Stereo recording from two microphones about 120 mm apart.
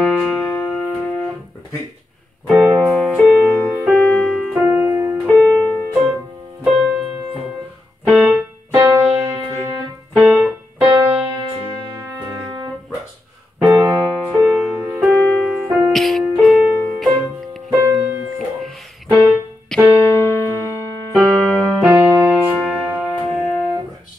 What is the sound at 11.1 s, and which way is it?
Music, 40° right (ahead or behind).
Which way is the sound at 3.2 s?
10° left (ahead or behind).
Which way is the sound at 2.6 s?
Centre (ahead or behind).